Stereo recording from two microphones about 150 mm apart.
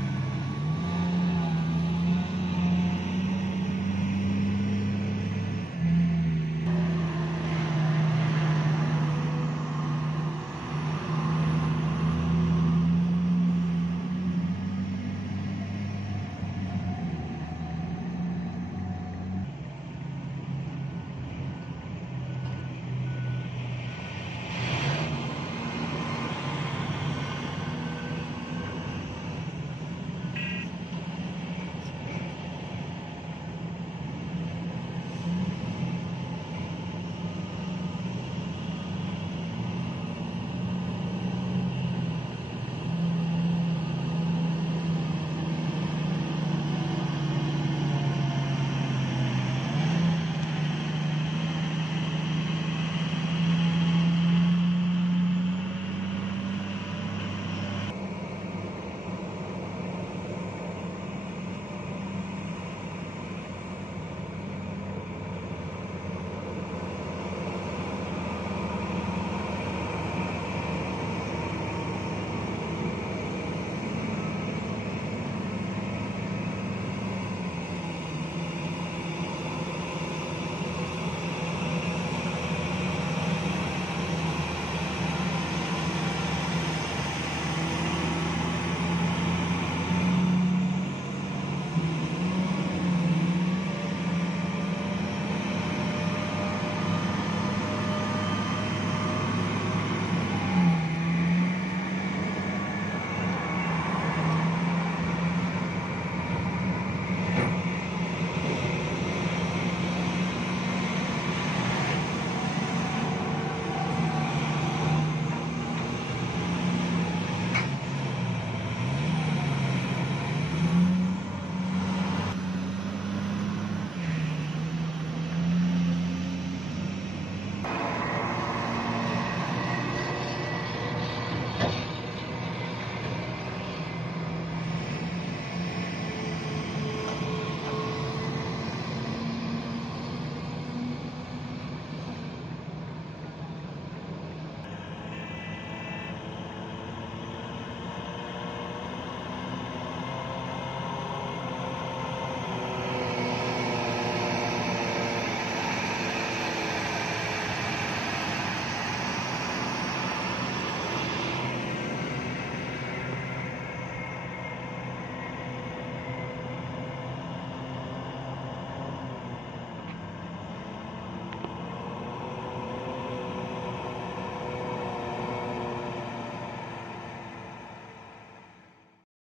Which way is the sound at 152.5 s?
15° right (ahead or behind).